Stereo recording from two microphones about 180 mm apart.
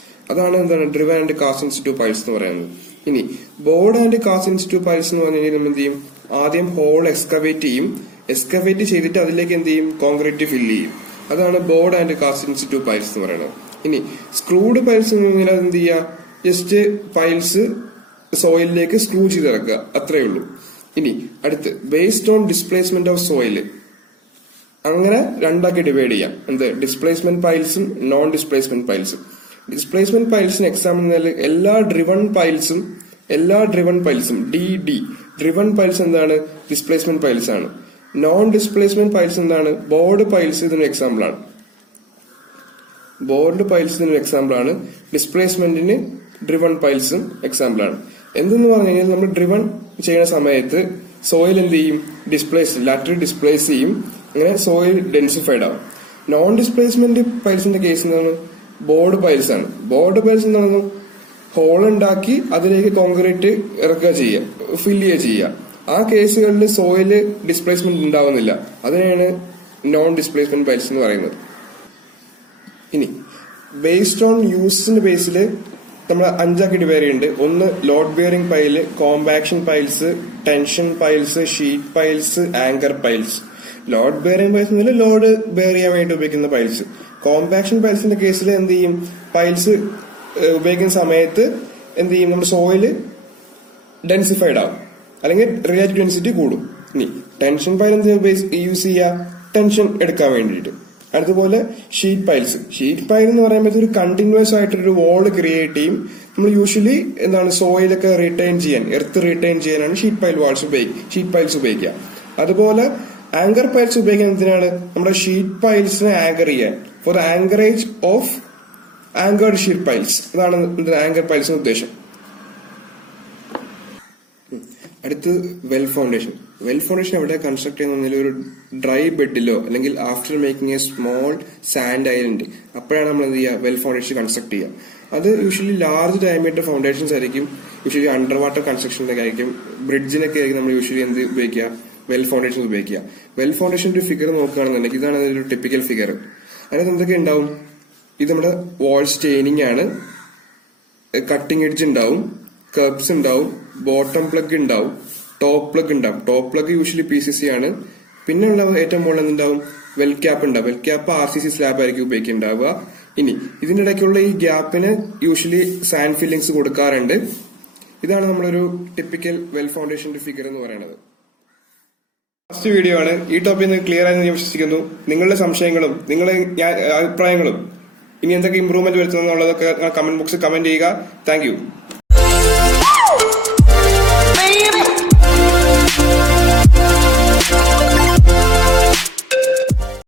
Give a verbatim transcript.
അതാണ് എന്താണ് driven and cast institute piles എന്ന് പറയുന്നത്. ഇനി board and cast institute piles എന്ന് പറഞ്ഞു കഴിഞ്ഞാൽ എന്ത് ചെയ്യും, ആദ്യം ഹോൾ എക്സ്കവേറ്റ് ചെയ്യും, എക്സ്കവേറ്റ് ചെയ്തിട്ട് അതിലേക്ക് എന്ത് ചെയ്യും, കോൺക്രീറ്റ് ഫില്ല് ചെയ്യും. അതാണ് board and cast institute piles എന്ന് പറയുന്നത്. ഇനി സ്ക്രൂഡ് പൈൽസ് എന്ന് പറഞ്ഞാൽ എന്ത് ചെയ്യുക, ജസ്റ്റ് പൈൽസ് സോയിലിലേക്ക് സ്ക്രൂ ചെയ്ത് ഇറക്കുക, അത്രയേ ഉള്ളൂ. ഇനി അടുത്ത് based on displacement of soil, അങ്ങനെ രണ്ടാക്കി ഡിവൈഡ് ചെയ്യാം. എന്ത്, displacement പൈൽസും non displacement പൈൽസും. Displacement പൈൽസിന് example എല്ലാ ഡ്രിവൺ പൈൽസും എല്ലാ driven പൈൽസും D D driven piles എന്താണ്, ഡിസ്പ്ലേസ്മെന്റ് പൈൽസ് ആണ്. നോൺ ഡിസ്പ്ലേസ്മെന്റ് പൈൽസ് എന്താണ്, ബോർഡ് പൈൽസ് ഇതിന് എക്സാമ്പിൾ ആണ്. ബോർഡ് പൈൽസ് ഇതിന് എക്സാമ്പിൾ ആണ്. ഡിസ്പ്ലേസ്മെന്റിന് ഡ്രിവൺ പൈൽസും എക്സാമ്പിൾ ആണ്. എന്തെന്ന് പറഞ്ഞു കഴിഞ്ഞാൽ നമ്മൾ ഡ്രിവൺ ചെയ്യുന്ന സമയത്ത് സോയിൽ എന്ത് ചെയ്യും, ഡിസ്പ്ലേസ് ലാറ്ററൽ ഡിസ്പ്ലേസ് ചെയ്യും, അങ്ങനെ സോയിൽ ഡെൻസിഫൈഡ് ആവും. നോൺ ഡിസ്പ്ലേസ്മെന്റ് പൈൽസിന്റെ കേസ് എന്താണ്, ബോർഡ് പൈൽസ് ആണ്. ബോർഡ് പൈൽസ് എന്താണ്, ഹോൾ ഉണ്ടാക്കി അതിലേക്ക് കോൺക്രീറ്റ് ഇറക്കുക ചെയ്യുക, ഫില്ല് ചെയ്യുക ചെയ്യുക. ആ കേസുകളിൽ സോയില് ഡിസ്പ്ലേസ്മെന്റ് ഉണ്ടാവുന്നില്ല, അതിനെയാണ് നോൺ ഡിസ്പ്ലേസ്മെന്റ് പൈൽസ് എന്ന് പറയുന്നത്. ഇനി ബേസ്ഡ് ഓൺ യൂസിന്റെ ബേസിൽ നമ്മൾ അഞ്ചാക്കി ഡിവൈഡ് ചെയ്യുന്നുണ്ട്. ഒന്ന് load bearing pile, compaction piles, tension piles, sheet piles, anchor piles. Load bearing piles എന്നല്ല ലോഡ് ബെയർ ചെയ്യാൻ വേണ്ടി ഉപയോഗിക്കുന്ന പൈൽസ്. കോമ്പാക്ഷൻ പൈൽസിന്റെ കേസിൽ എന്ത് ചെയ്യും, പൈൽസ് ഉപയോഗിക്കുന്ന സമയത്ത് എന്ത് ചെയ്യും, നമ്മുടെ സോയില് ഡെൻസിഫൈഡ് ആവും, അല്ലെങ്കിൽ റിലേറ്റീവ് ഡെൻസിറ്റി കൂടും. ഇനി ടെൻഷൻ പൈൽ എന്ത് യൂസ് ചെയ്യുക, ടെൻഷൻ എടുക്കാൻ വേണ്ടിയിട്ട്. അതുപോലെ ഷീറ്റ് പൈൽസ്. ഷീറ്റ് പൈൽ എന്ന് പറയുമ്പോൾ ഒരു കണ്ടിന്യൂസ് ആയിട്ടൊരു വോള് ക്രിയേറ്റ് ചെയ്യും. നമ്മൾ യൂഷ്വലി എന്താണ് സോയിലൊക്കെ റിട്ടൈൻ ചെയ്യാൻ, എർത്ത് റിട്ടൈൻ ചെയ്യാനാണ് ഷീറ്റ് പൈൽ വാൾസ് ഉപയോഗിക്കുക ഷീറ്റ് പൈൽസ് ഉപയോഗിക്കുക. അതുപോലെ ആങ്കർ പൈൽസ് ഉപയോഗിക്കുന്നത് എന്തിനാണ്, നമ്മുടെ ഷീറ്റ് പൈൽസിനെ ആങ്കർ ചെയ്യാൻ, for the anchorage of ആങ്കർഡ് sheet piles. അതാണ് ആങ്കർ പൈൽസിന്റെ ഉദ്ദേശം. അടുത്ത് വെൽ ഫൗണ്ടേഷൻ. വെൽ ഫൗണ്ടേഷൻ എവിടെ കൺസ്ട്രക്ട് ചെയ്യുന്ന ഒരു ഡ്രൈ ബെഡിലോ അല്ലെങ്കിൽ after making A small sand island, അപ്പോഴാണ് നമ്മൾ എന്ത് ചെയ്യുക, വെൽ ഫൗണ്ടേഷൻ കൺസ്ട്രക്ട് ചെയ്യുക. അത് യൂഷ്വലി ലാർജ് ഡയമീറ്റർ ഫൗണ്ടേഷൻസ് ആയിരിക്കും, യൂഷ്വലി അണ്ടർ വാട്ടർ കൺസ്ട്രക്ഷനൊക്കെ ആയിരിക്കും. ബ്രിഡ്ജിനൊക്കെ ആയിരിക്കും നമ്മൾ യൂഷ്വലി എന്ത് ഉപയോഗിക്കുക, വെൽ ഫൗണ്ടേഷൻ ഉപയോഗിക്കുക. വെൽ ഫൗണ്ടേഷന്റെ ഒരു ഫിഗർ നോക്കുകയാണെന്നുണ്ടെങ്കിൽ ഇതാണ് ഒരു ടിപ്പിക്കൽ ഫിഗർ. അതിനകത്ത് എന്തൊക്കെ ഉണ്ടാവും, ഇത് നമ്മുടെ വാൾ സ്റ്റെയിനിങ് ആണ്, കട്ടിംഗ് എഡ്ജ് ഉണ്ടാവും, കർബ്സ് ഉണ്ടാവും, ബോട്ടം പ്ലഗ് ഉണ്ടാവും, ടോപ്പ് പ്ലഗ് ഉണ്ടാവും. Top plug usually P C C ആണ്. പിന്നെ ഉള്ള ഏറ്റവും മുകളിൽ എന്തുണ്ടാവും, വെൽ ക്യാപ്പ് ഉണ്ടാവും. Well cap R C C slab ആയിരിക്കും ഉപയോഗിക്കുന്നുണ്ടാവുക. ഇനി ഇതിന്റെ ഇടയ്ക്കുള്ള ഈ ഗ്യാപ്പിന് യൂഷ്വലി സാൻഡ് ഫില്ലിങ്സ് കൊടുക്കാറുണ്ട്. ഇതാണ് നമ്മളൊരു ടിപ്പിക്കൽ വെൽ ഫൗണ്ടേഷന്റെ ഫിഗർ എന്ന് പറയുന്നത്. ഫസ്റ്റ് വീഡിയോ ആണ്. ഈ ടോപ്പിക് ക്ലിയർ ആയി ഞാൻ വിശ്വസിക്കുന്നു. നിങ്ങളുടെ സംശയങ്ങളും നിങ്ങളുടെ അഭിപ്രായങ്ങളും ഇനി എന്തൊക്കെ ഇംപ്രൂവ്മെന്റ് വരുത്തുന്നുള്ളതൊക്കെ കമന്റ് ബോക്സിൽ കമന്റ് ചെയ്യുക. Thank you.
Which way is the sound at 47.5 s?
55° right (ahead or behind).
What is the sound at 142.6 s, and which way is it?
Speech, 55° right (ahead or behind).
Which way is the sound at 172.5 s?
55° right (ahead or behind).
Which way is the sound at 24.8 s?
50° right (ahead or behind).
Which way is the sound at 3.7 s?
55° right (ahead or behind).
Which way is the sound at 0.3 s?
55° right (ahead or behind).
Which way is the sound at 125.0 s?
55° right (ahead or behind).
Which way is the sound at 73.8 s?
50° right (ahead or behind).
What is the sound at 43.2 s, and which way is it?
A man's voice, 55° right (ahead or behind).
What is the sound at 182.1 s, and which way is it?
Music, centre (ahead or behind).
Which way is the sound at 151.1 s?
55° right (ahead or behind).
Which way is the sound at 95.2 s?
45° right (ahead or behind).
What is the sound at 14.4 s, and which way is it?
Speech, 55° right (ahead or behind).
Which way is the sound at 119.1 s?
55° right (ahead or behind).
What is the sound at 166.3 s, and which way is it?
Speech, 55° right (ahead or behind).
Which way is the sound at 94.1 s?
45° right (ahead or behind).